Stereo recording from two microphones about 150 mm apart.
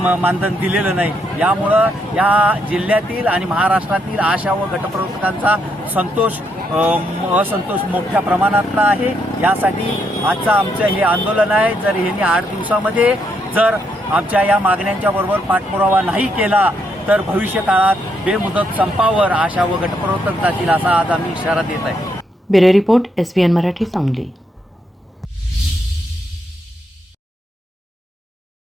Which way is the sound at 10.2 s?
10° right (ahead or behind).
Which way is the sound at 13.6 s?
10° right (ahead or behind).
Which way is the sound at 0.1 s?
10° right (ahead or behind).